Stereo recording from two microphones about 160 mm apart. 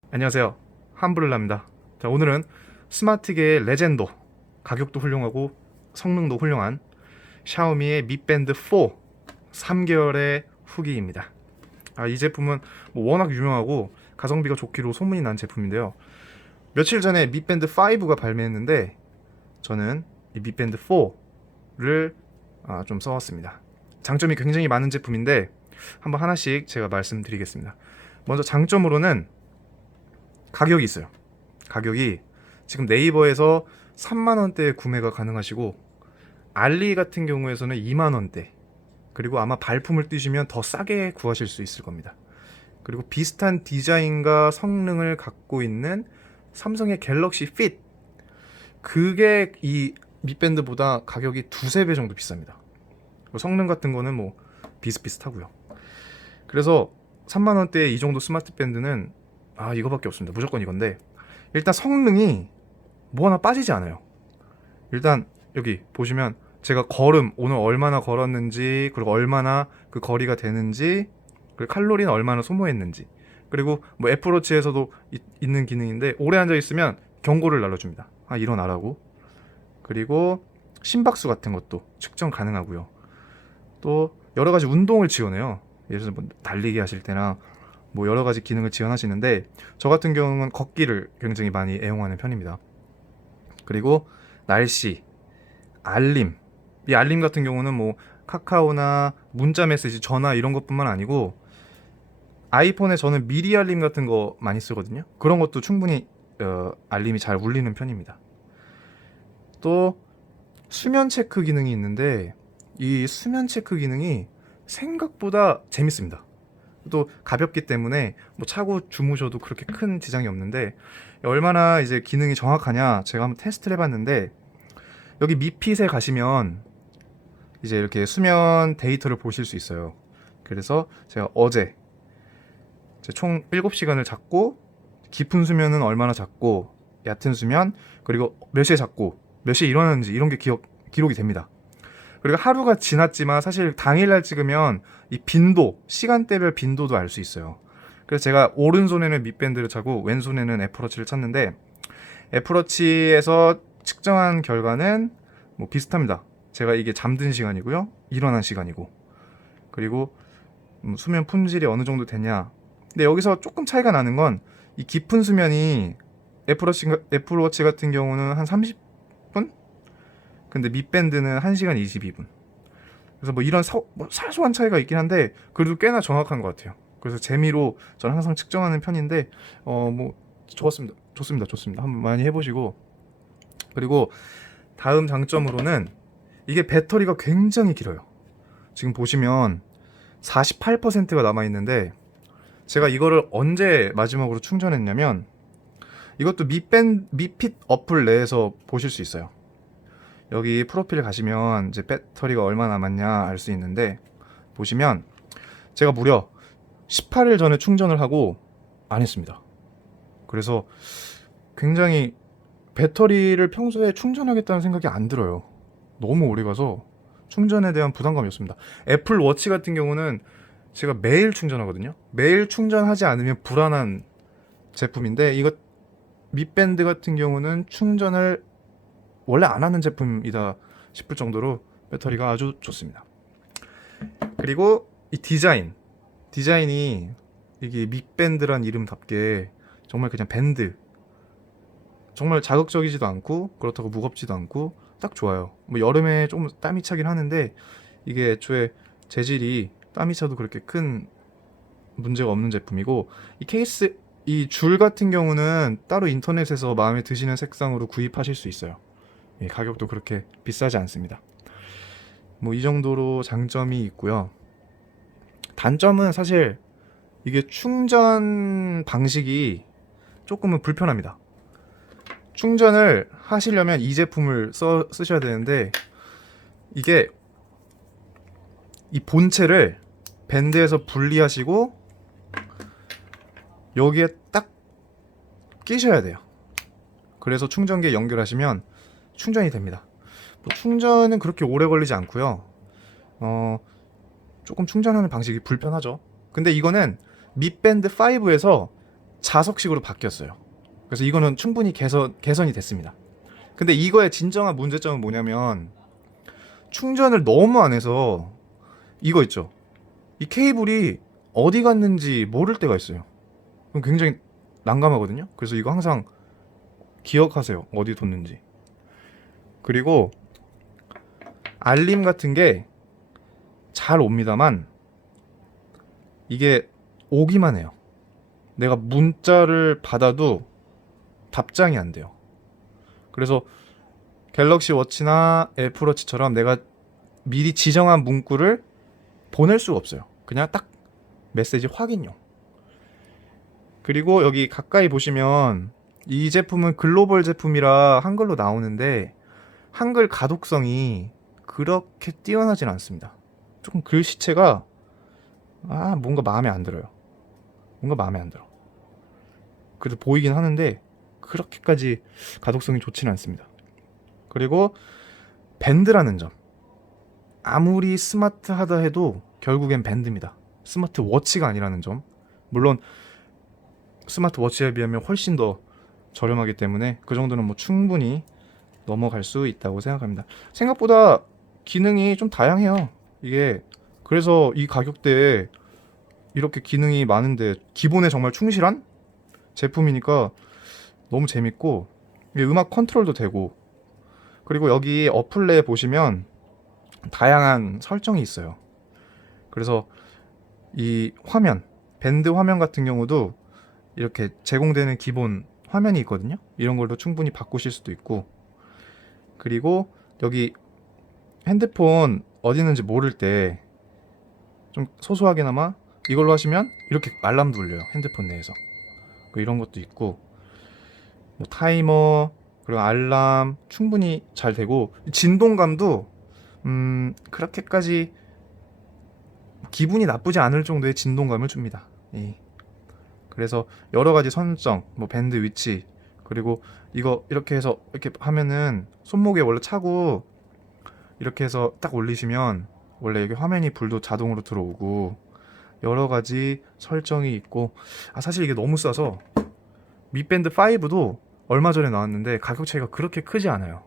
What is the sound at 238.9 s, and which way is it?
Speech, 20° right (ahead or behind).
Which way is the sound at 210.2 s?
20° right (ahead or behind).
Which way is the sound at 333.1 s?
35° right (ahead or behind).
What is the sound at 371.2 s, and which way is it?
Speech, 20° right (ahead or behind).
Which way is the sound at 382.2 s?
30° right (ahead or behind).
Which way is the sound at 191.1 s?
15° right (ahead or behind).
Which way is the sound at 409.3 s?
25° right (ahead or behind).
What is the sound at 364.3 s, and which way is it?
Speech, 35° right (ahead or behind).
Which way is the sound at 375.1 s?
35° right (ahead or behind).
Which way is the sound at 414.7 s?
30° right (ahead or behind).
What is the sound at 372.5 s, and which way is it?
Speech, 40° right (ahead or behind).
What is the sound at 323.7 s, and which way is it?
Speech, 30° right (ahead or behind).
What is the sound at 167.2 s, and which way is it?
Speech, 20° right (ahead or behind).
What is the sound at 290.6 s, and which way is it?
Speech, 35° right (ahead or behind).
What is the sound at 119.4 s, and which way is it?
Speech, 10° right (ahead or behind).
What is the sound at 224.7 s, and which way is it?
A man's voice, 30° right (ahead or behind).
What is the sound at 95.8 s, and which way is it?
Speech, 20° right (ahead or behind).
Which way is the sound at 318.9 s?
55° right (ahead or behind).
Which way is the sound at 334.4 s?
30° right (ahead or behind).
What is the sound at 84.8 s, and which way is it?
Speech, 10° right (ahead or behind).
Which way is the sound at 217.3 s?
20° right (ahead or behind).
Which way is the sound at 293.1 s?
30° right (ahead or behind).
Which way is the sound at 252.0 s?
30° right (ahead or behind).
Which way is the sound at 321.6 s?
25° right (ahead or behind).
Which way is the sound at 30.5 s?
15° right (ahead or behind).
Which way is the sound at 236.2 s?
25° right (ahead or behind).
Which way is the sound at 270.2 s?
20° right (ahead or behind).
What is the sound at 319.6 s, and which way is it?
Speech, 60° right (ahead or behind).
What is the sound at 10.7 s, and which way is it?
Speech, 10° right (ahead or behind).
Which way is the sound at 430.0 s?
20° right (ahead or behind).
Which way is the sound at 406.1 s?
30° right (ahead or behind).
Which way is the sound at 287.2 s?
25° right (ahead or behind).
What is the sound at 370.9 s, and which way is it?
Speech, 40° right (ahead or behind).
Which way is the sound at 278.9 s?
25° right (ahead or behind).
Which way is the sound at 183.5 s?
25° right (ahead or behind).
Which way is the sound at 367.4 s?
25° right (ahead or behind).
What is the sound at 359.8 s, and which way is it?
Speech, 35° right (ahead or behind).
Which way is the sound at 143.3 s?
15° right (ahead or behind).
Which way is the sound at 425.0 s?
25° right (ahead or behind).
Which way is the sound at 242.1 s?
30° right (ahead or behind).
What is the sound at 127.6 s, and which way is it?
Speech, 25° right (ahead or behind).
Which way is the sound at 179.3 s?
30° right (ahead or behind).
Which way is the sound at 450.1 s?
10° right (ahead or behind).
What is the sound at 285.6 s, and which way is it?
Speech, 25° right (ahead or behind).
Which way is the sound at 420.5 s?
30° right (ahead or behind).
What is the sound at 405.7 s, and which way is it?
Speech, 20° right (ahead or behind).